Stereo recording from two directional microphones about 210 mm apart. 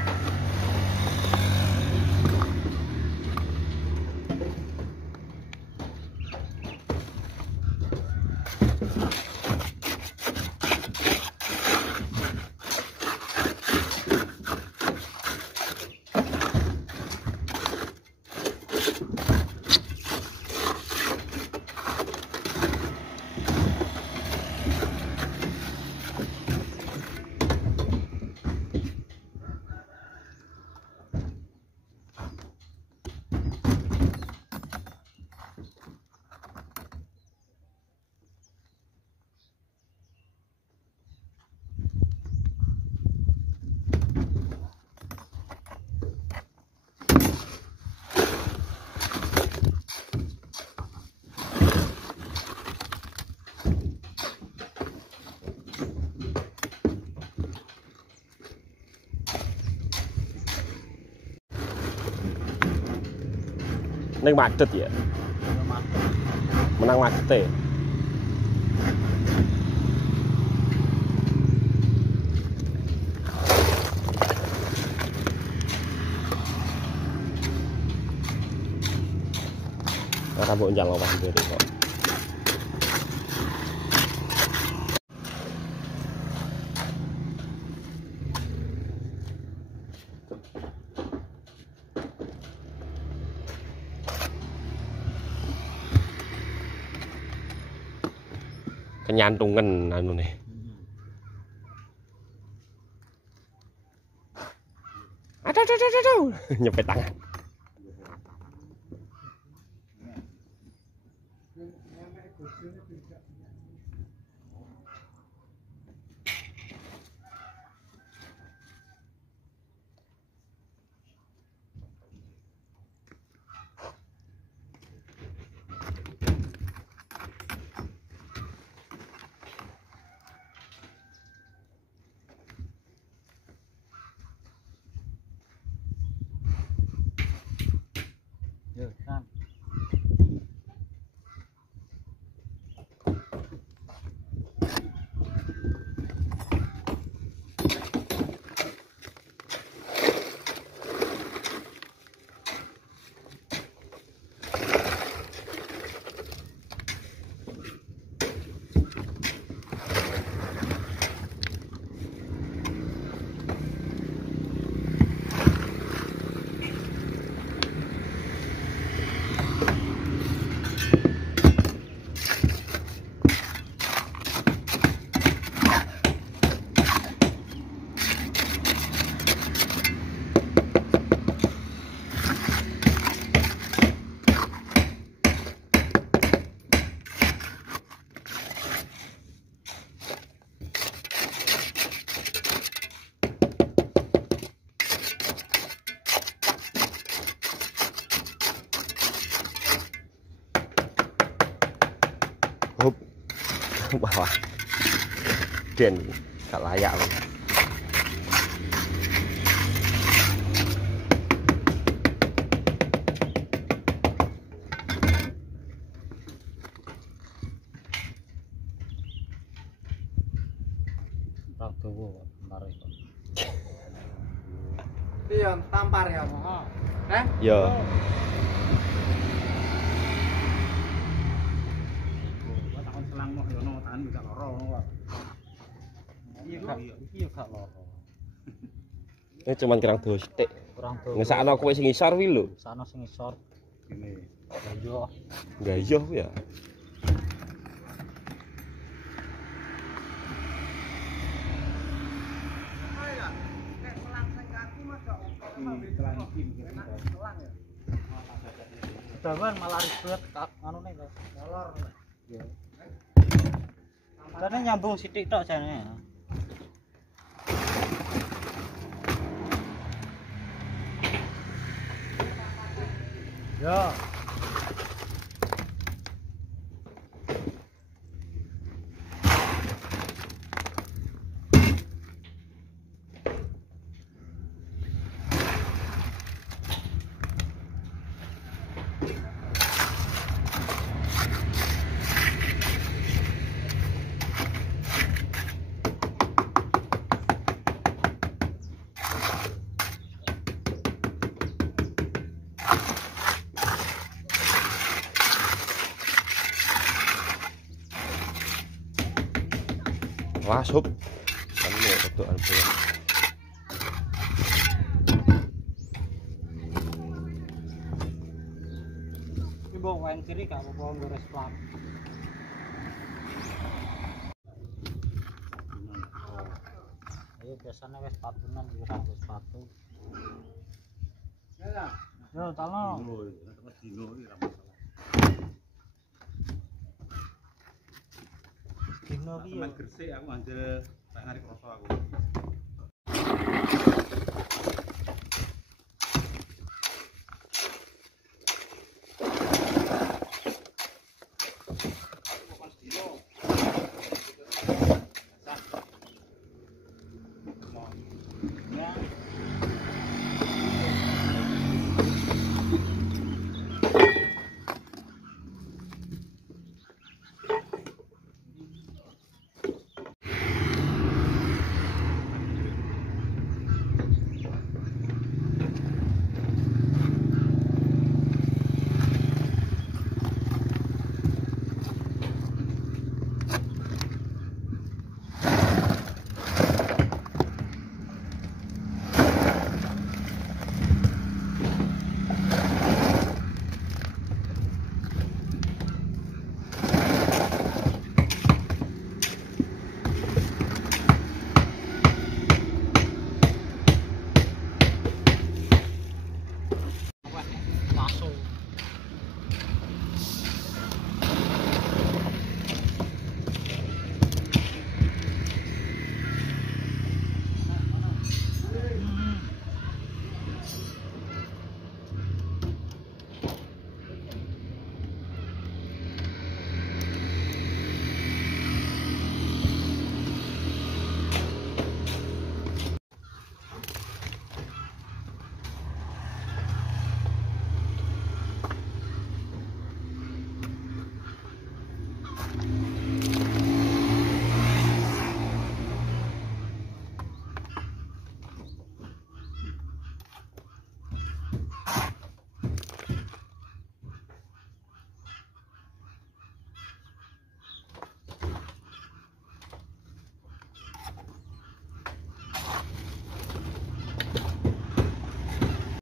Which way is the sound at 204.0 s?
10° left (ahead or behind).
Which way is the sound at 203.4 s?
10° left (ahead or behind).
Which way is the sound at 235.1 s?
20° left (ahead or behind).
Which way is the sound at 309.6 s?
15° right (ahead or behind).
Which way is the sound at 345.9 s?
30° left (ahead or behind).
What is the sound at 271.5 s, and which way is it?
Vehicle, 50° left (ahead or behind).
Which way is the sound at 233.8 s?
25° left (ahead or behind).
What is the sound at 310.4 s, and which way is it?
Speech, 5° left (ahead or behind).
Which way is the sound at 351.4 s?
30° left (ahead or behind).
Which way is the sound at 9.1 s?
25° left (ahead or behind).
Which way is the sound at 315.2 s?
20° left (ahead or behind).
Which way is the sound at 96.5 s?
50° left (ahead or behind).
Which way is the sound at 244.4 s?
25° left (ahead or behind).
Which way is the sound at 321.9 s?
55° left (ahead or behind).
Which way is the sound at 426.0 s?
45° left (ahead or behind).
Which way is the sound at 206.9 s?
15° right (ahead or behind).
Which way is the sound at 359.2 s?
45° left (ahead or behind).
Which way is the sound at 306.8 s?
Centre (ahead or behind).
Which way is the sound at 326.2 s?
5° left (ahead or behind).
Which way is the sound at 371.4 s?
10° right (ahead or behind).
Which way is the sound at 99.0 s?
10° left (ahead or behind).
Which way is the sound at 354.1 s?
30° left (ahead or behind).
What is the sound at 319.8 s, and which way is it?
Speech, 25° left (ahead or behind).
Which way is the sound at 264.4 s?
20° left (ahead or behind).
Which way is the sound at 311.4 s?
Centre (ahead or behind).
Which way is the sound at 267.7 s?
5° left (ahead or behind).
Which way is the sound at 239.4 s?
20° left (ahead or behind).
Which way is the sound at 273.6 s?
5° left (ahead or behind).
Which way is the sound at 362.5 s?
25° right (ahead or behind).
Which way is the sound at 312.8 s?
20° left (ahead or behind).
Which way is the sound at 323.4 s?
35° left (ahead or behind).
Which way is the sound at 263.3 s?
5° left (ahead or behind).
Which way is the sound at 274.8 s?
20° left (ahead or behind).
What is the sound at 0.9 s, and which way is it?
Vehicle, 30° left (ahead or behind).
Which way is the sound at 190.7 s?
25° left (ahead or behind).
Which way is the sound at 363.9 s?
5° right (ahead or behind).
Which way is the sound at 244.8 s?
15° left (ahead or behind).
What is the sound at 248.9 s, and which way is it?
Vehicle, 55° left (ahead or behind).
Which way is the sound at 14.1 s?
Centre (ahead or behind).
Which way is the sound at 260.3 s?
5° left (ahead or behind).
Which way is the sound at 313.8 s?
Centre (ahead or behind).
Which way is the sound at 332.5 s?
20° left (ahead or behind).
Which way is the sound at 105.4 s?
15° left (ahead or behind).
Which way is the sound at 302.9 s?
10° left (ahead or behind).